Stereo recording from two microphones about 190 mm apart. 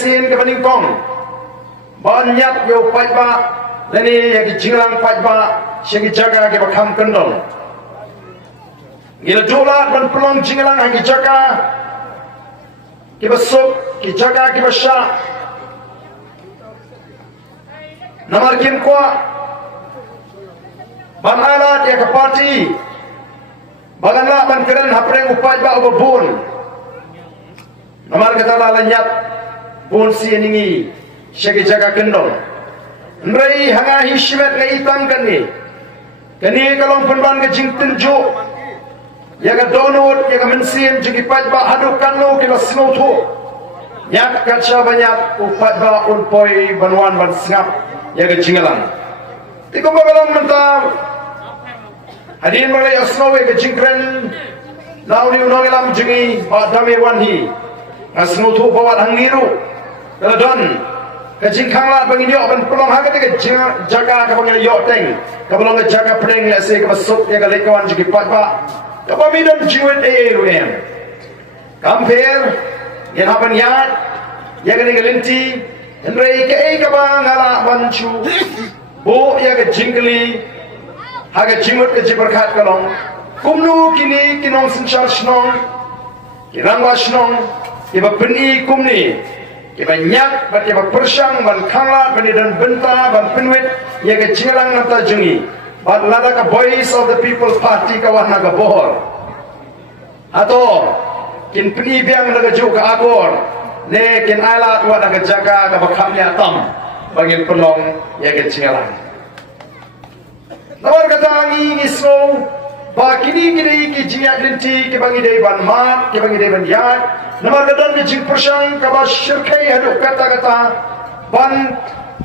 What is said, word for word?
Sin ke paning kong banyak yo pajba leni yang jilang pajba sing jaga ke bakam kendol gila dolar ban pelong jilang ang jaga ke basuk ke jaga ke basha namar kim kwa ban alat ya ke parti baganla ban keren hapreng upajba obon namar kata lalanyap bon si ningi syagi jaga kendol nrei hanga hishmet ngai tangkan ni kani kalong penban ke jing tenjo ya ga donut ya ga mensin jigi pajba hadukan lo ke lasno tho nyak kacha banyak upajba unpoi banwan ban singap ya ga jingalang tiko bagalong mentam hadin malai asnowe ke jingkren launi unong ilam jingi ba dame wanhi asno tho bawat hangiru Don, kecing kanglat bagi yo ban pelong ha ke jaga ka bang yo teng ka belong ke jaga preng ya se ka masuk ya ka lekawan jiki patba ka pamidon jiwet e ruem kamper ya hapan yat ya ka ngelinti henrei ke e ka bang ala banchu bo ya ka jingli ha ka jimut ke jiberkat kalong kumnu kini kinong sinchar snong kirangwa snong iba peni kumni iba nyak bat iba persang ban kanglat ban dan benta ban penwit ya ke jingalang nata jungi bat lada ka voice of the people party ka wahna ka bohor ato kin peni biang naga ju ka akor ne kin alat wa naga jaga ka bakhamnya tam bagi pelong ya ke jingalang nawar kata ngi ngisno ba kini kini ki jingat linti ke bangi dei ban mat ke bangi dei ban yat namar kadon ni jing persang ka ba syirkai haduk kata-kata ban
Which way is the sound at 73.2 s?
35° right (ahead or behind).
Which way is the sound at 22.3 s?
35° right (ahead or behind).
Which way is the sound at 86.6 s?
35° right (ahead or behind).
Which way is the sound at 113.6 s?
35° right (ahead or behind).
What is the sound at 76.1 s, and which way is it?
A man's voice, 35° right (ahead or behind).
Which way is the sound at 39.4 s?
35° right (ahead or behind).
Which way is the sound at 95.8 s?
35° right (ahead or behind).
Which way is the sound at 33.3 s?
35° right (ahead or behind).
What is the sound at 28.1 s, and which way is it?
A man's voice, 40° right (ahead or behind).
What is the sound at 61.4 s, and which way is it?
A man's voice, 35° right (ahead or behind).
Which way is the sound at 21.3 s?
35° right (ahead or behind).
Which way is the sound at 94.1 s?
40° right (ahead or behind).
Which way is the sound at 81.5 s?
35° right (ahead or behind).